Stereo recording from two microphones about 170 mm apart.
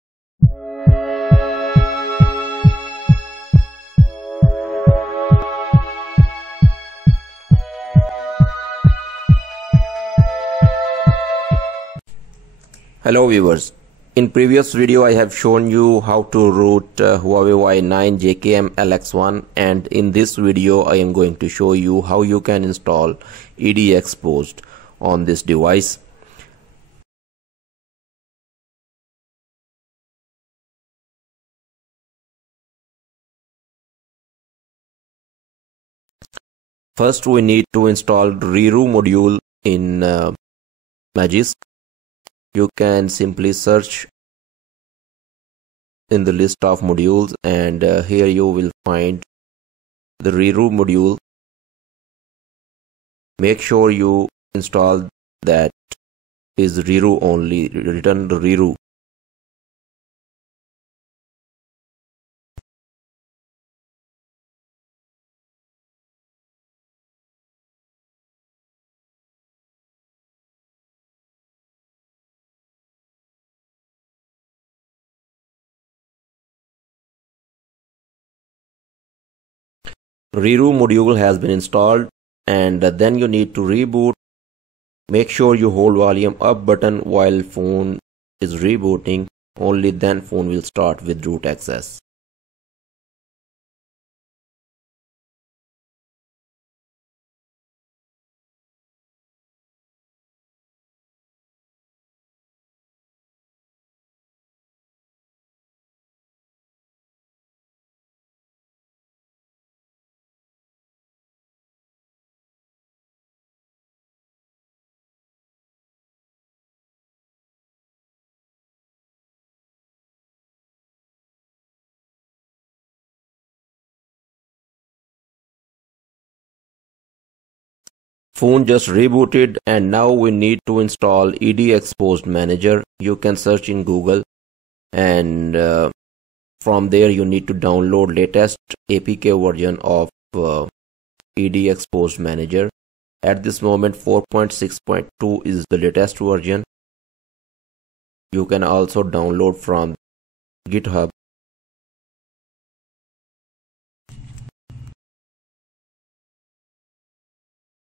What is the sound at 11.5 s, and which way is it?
Music, centre (ahead or behind).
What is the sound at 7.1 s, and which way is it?
Music, centre (ahead or behind).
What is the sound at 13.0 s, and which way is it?
Speech, 55° right (ahead or behind).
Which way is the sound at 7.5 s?
Centre (ahead or behind).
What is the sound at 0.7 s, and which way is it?
Music, centre (ahead or behind).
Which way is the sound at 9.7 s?
Centre (ahead or behind).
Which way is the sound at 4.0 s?
10° right (ahead or behind).